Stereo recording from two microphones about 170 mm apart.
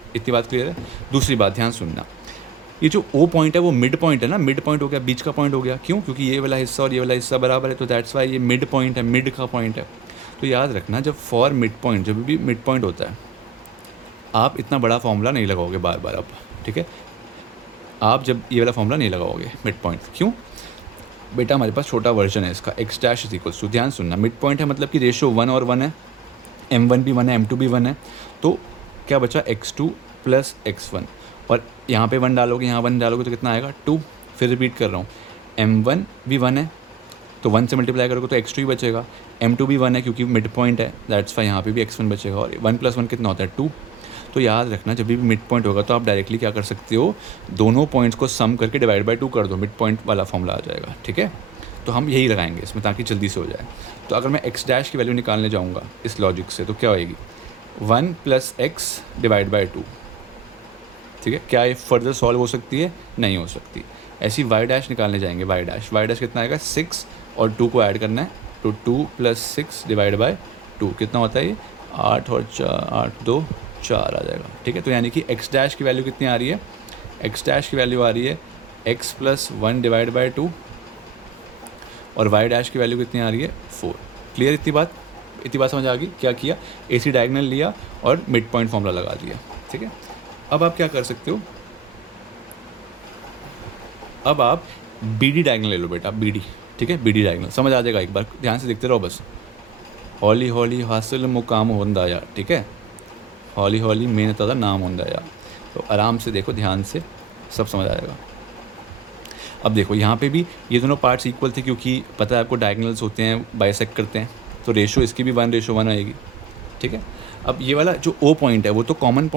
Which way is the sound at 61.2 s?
40° right (ahead or behind).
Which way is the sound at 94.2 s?
45° right (ahead or behind).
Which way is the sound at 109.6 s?
45° right (ahead or behind).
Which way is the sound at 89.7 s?
50° right (ahead or behind).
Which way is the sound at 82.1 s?
45° right (ahead or behind).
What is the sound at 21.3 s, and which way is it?
Speech, 40° right (ahead or behind).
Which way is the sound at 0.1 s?
35° right (ahead or behind).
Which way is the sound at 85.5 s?
30° right (ahead or behind).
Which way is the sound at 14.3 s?
45° right (ahead or behind).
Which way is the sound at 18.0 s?
40° right (ahead or behind).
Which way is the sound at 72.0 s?
40° right (ahead or behind).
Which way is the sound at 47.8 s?
40° right (ahead or behind).